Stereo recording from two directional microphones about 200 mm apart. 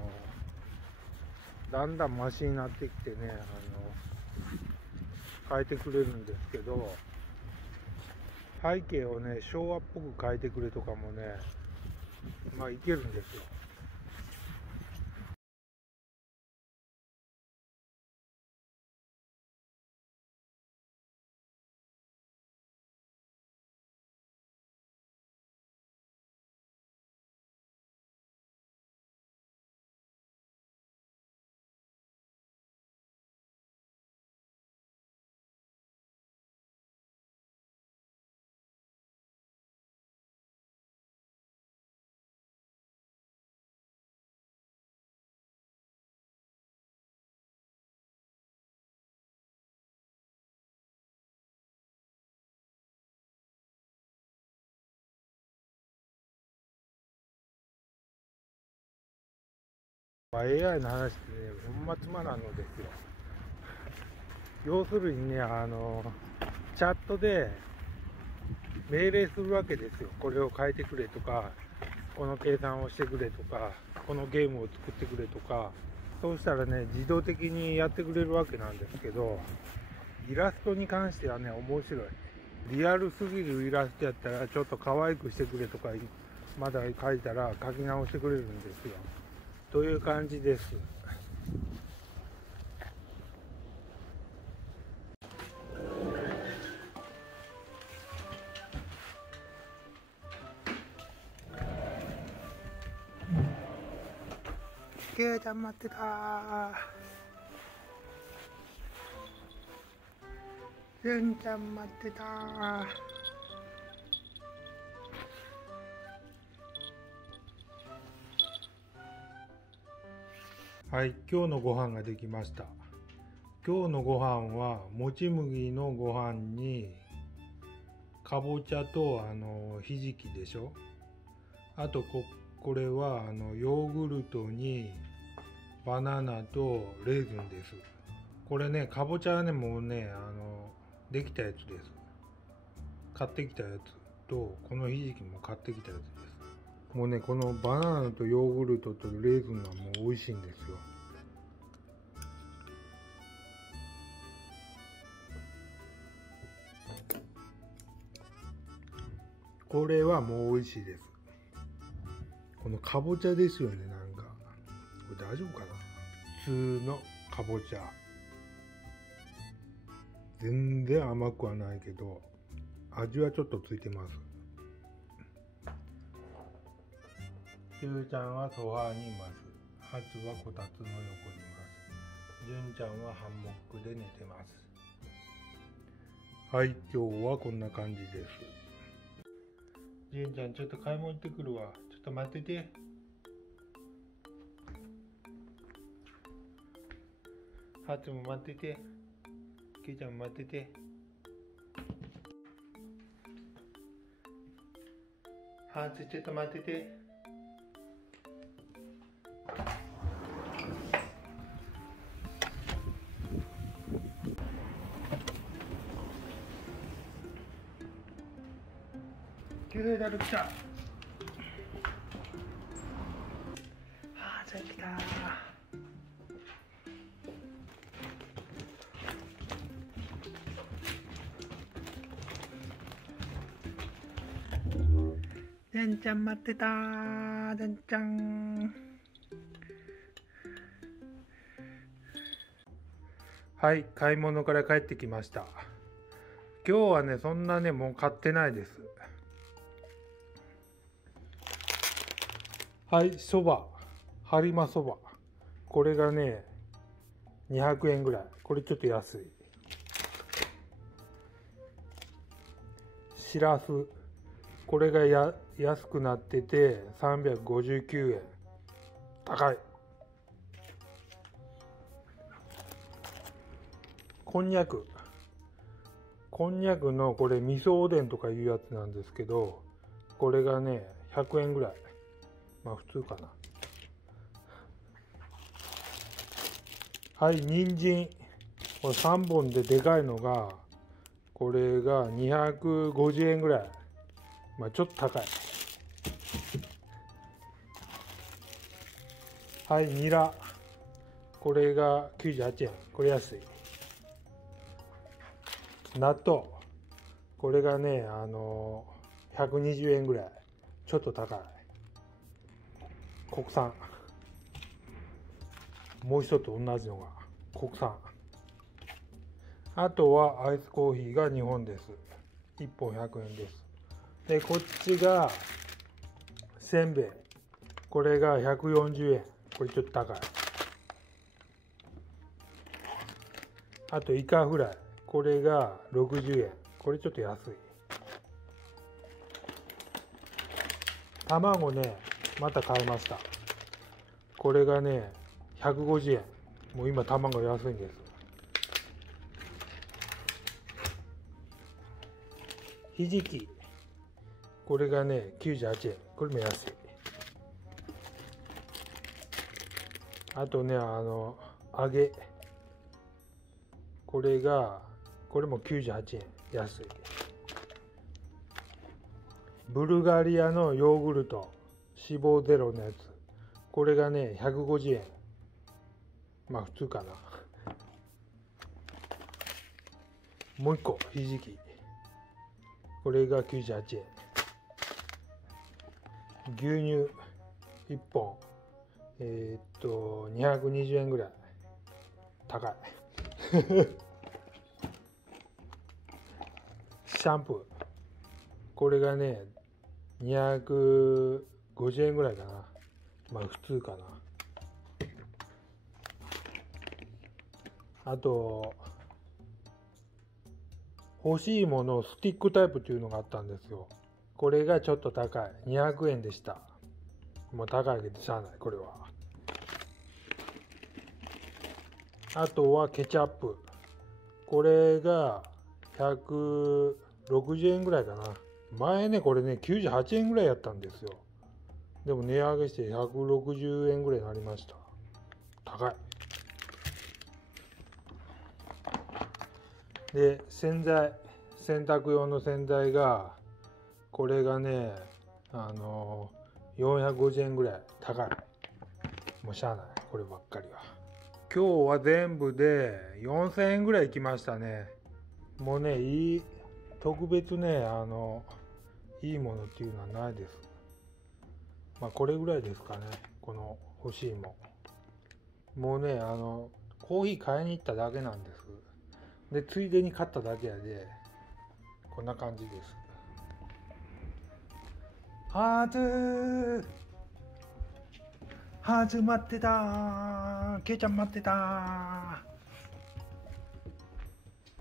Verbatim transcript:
だんだんマシになってきてね、あの変えてくれるんですけど、背景をね昭和っぽく変えてくれとかもね、まあいけるんですよ。エーアイ の話ってね、ほんまつまらんのですよ。要するにね、あの、チャットで命令するわけですよ。これを変えてくれとか、この計算をしてくれとか、このゲームを作ってくれとか、そうしたらね、自動的にやってくれるわけなんですけど、イラストに関してはね、面白い。リアルすぎるイラストやったら、ちょっと可愛くしてくれとか、まだ書いたら書き直してくれるんですよ。という感じです。ケイちゃん待ってたー。ルンちゃん待ってたー。はい、今日のご飯ができました。今日のご飯はもち麦のご飯にかぼちゃとあのひじきでしょ。あとここれはあのヨーグルトにバナナとレーズンです。これね、かぼちゃはねもうねあのできたやつです。買ってきたやつとこのひじきも買ってきたやつです。もうね、このバナナとヨーグルトとレーズンがもう美味しいんですよ。これはもう美味しいです。このかぼちゃですよね、なんか。これ大丈夫かな？普通のかぼちゃ。全然甘くはないけど、味はちょっとついてます。キュウちゃんはソファーにいます。ハツはこたつの横にいます。ジュンちゃんはハンモックで寝てます。はい、今日はこんな感じです。ジュンちゃん、ちょっと買い物行ってくるわ。ちょっと待ってて。ハツも待ってて。キュウちゃんも待ってて。ハツちょっと待ってて。キュウダル来た。はあ、じゃあ来た。でんちゃん待ってたー。でんちゃん。はい、買い物から帰ってきました。今日はね、そんなね、もう買ってないです。 はい、そば、はりまそば。これがね、にひゃくえんぐらい。これちょっと安い。しらす。これがや安くなっててさんびゃくごじゅうきゅうえん。高い。こんにゃく。こんにゃくのこれ味噌おでんとかいうやつなんですけど、これがね、ひゃくえんぐらい。まあ普通かな。はい、人参。これさんぼんででかいのが、これがにひゃくごじゅうえんぐらい。まあちょっと高い。はい、ニラ。これがきゅうじゅうはちえん。これ安い。納豆。これがね、あのー、ひゃくにじゅうえんぐらい。ちょっと高い。国産。もう一つ同じのが国産。あとはアイスコーヒーが日本です。いっぽんひゃくえんです。で、こっちがせんべい。これがひゃくよんじゅうえん。これちょっと高い。あとイカフライ。これがろくじゅうえん。これちょっと安い。卵ね、また買いました。これがね、ひゃくごじゅうえん。もう今卵安いんです。ひじき。これがね、きゅうじゅうはちえん。これも安い。あとね、あの、揚げ。これが、これもきゅうじゅうはちえん。安い。ブルガリアのヨーグルト。脂肪ゼロのやつ。これがね、ひゃくごじゅうえん。まあ普通かな。もう一個、ひじき。これがきゅうじゅうはちえん。牛乳いっぽん。えー、っと、にひゃくにじゅうえんぐらい。高い。シャンプー。これがね、にひゃくごじゅうえんぐらいかな。まあ普通かな。あと、欲しいもの、スティックタイプっていうのがあったんですよ。これがちょっと高い。にひゃくえんでした。もう高いけどしゃあない、これは。あとはケチャップ。これがひゃくろくじゅうえんぐらいかな。前ね、これね、きゅうじゅうはちえんぐらいやったんですよ。でも値上げしてひゃくろくじゅうえんぐらいになりました。高い。で、洗剤。洗濯用の洗剤が、これがね、あの、よんひゃくごじゅうえんぐらい。高い。もうしゃあない。こればっかりは。今日は全部でよんせんえんぐらいいきましたね。もうね、いい、特別ね、あの、いいものっていうのはないです。まあこれぐらいですかね。この欲しいもん。もうね、あの、コーヒー買いに行っただけなんです。で、ついでに買っただけやで、こんな感じです。はずはず待ってたー。けいちゃん待ってたー。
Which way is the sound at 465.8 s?
Centre (ahead or behind).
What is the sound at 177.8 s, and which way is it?
Speech, 10° right (ahead or behind).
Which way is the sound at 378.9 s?
40° left (ahead or behind).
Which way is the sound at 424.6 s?
Centre (ahead or behind).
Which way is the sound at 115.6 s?
Centre (ahead or behind).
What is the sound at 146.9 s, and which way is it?
Speech, 15° right (ahead or behind).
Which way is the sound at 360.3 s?
5° left (ahead or behind).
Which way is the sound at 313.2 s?
15° left (ahead or behind).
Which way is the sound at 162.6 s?
15° right (ahead or behind).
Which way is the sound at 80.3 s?
10° left (ahead or behind).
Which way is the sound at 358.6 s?
40° left (ahead or behind).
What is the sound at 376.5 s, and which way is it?
Speech, 5° left (ahead or behind).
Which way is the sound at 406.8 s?
45° left (ahead or behind).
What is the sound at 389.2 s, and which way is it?
Music, 5° left (ahead or behind).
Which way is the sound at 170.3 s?
10° right (ahead or behind).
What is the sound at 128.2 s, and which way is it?
Speech, 10° left (ahead or behind).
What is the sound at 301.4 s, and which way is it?
Speech, 5° left (ahead or behind).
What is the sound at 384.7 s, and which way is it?
Music, 15° left (ahead or behind).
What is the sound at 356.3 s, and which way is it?
Speech, 25° left (ahead or behind).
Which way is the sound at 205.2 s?
5° left (ahead or behind).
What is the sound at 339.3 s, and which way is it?
Typewriter, 40° left (ahead or behind).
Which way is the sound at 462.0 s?
10° left (ahead or behind).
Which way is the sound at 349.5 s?
50° left (ahead or behind).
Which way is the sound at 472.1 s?
Centre (ahead or behind).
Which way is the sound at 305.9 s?
20° left (ahead or behind).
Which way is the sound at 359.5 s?
60° left (ahead or behind).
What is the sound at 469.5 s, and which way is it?
Music, 10° left (ahead or behind).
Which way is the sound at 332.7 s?
45° left (ahead or behind).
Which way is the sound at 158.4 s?
Centre (ahead or behind).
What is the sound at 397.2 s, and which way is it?
Speech, 10° left (ahead or behind).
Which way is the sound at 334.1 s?
10° left (ahead or behind).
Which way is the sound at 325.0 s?
20° left (ahead or behind).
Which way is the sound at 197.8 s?
5° right (ahead or behind).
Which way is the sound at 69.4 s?
10° left (ahead or behind).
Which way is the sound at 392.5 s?
15° left (ahead or behind).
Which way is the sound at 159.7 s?
10° right (ahead or behind).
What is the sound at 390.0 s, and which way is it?
Speech, 5° left (ahead or behind).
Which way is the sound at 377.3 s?
10° left (ahead or behind).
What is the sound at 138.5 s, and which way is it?
Speech, 5° left (ahead or behind).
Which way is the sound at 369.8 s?
5° left (ahead or behind).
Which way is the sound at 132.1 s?
10° left (ahead or behind).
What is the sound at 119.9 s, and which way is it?
Music, centre (ahead or behind).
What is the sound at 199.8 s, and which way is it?
Speech, centre (ahead or behind).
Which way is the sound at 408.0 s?
15° left (ahead or behind).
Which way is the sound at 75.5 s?
5° right (ahead or behind).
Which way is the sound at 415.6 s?
5° left (ahead or behind).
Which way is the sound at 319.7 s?
10° left (ahead or behind).